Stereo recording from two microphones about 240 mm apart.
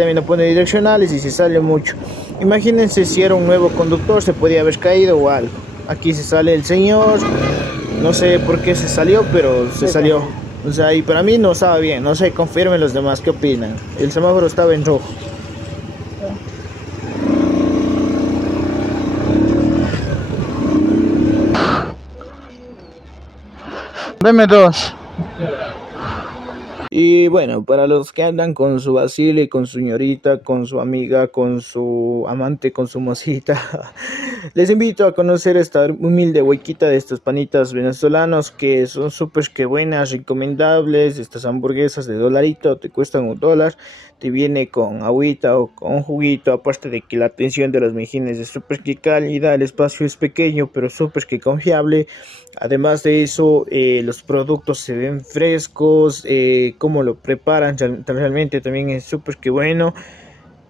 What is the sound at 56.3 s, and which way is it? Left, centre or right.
Speech, centre.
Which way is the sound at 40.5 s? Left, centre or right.
Centre.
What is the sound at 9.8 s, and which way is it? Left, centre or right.
Speech, right.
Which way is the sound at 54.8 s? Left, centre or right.
Right.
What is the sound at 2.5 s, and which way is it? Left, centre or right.
Speech, centre.